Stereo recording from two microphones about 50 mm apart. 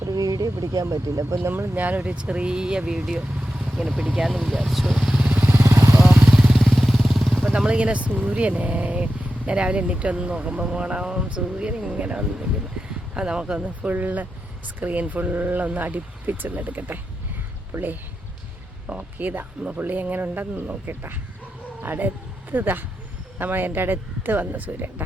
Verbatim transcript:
ഒരു വീഡിയോ പിടിക്കാൻ പറ്റില്ല. അപ്പോൾ നമ്മൾ ഞാനൊരു ചെറിയ വീഡിയോ ഇങ്ങനെ പിടിക്കാമെന്ന് വിചാരിച്ചു. അപ്പോൾ അപ്പോൾ നമ്മളിങ്ങനെ സൂര്യനെ ഞാൻ രാവിലെ എണീറ്റ് വന്ന് നോക്കുമ്പോൾ പോകണം സൂര്യൻ ഇങ്ങനെ വന്നിരിക്കുന്നു. അത് നമുക്കൊന്ന് ഫുള്ള് സ്ക്രീൻ ഫുള്ളൊന്ന് അടുപ്പിച്ചൊന്ന് എടുക്കട്ടെ. പുള്ളി നോക്കിയതാ ഒന്ന് പുള്ളി എങ്ങനെ ഉണ്ടെന്ന് നോക്കിട്ടാ. അടുത്തതാ നമ്മൾ എൻ്റെ അടുത്ത് വന്ന സൂര്യൻ കേട്ടാ.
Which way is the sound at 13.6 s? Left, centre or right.
Right.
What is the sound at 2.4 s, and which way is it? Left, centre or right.
Speech, centre.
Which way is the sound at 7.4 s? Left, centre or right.
Centre.